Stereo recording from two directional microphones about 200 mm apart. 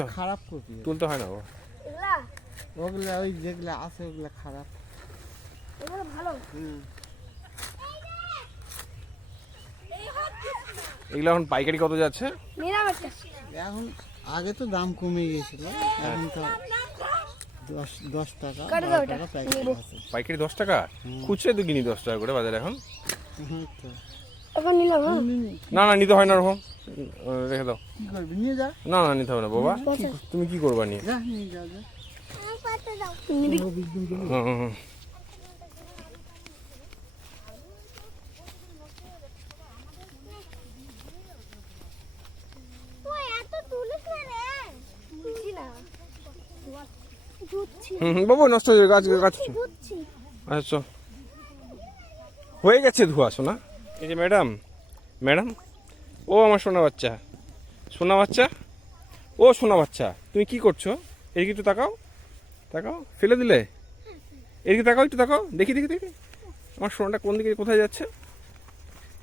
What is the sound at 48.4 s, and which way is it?
Speech, 20° left (ahead or behind).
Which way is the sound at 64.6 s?
Centre (ahead or behind).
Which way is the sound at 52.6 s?
10° left (ahead or behind).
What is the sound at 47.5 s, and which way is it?
Speech, 5° left (ahead or behind).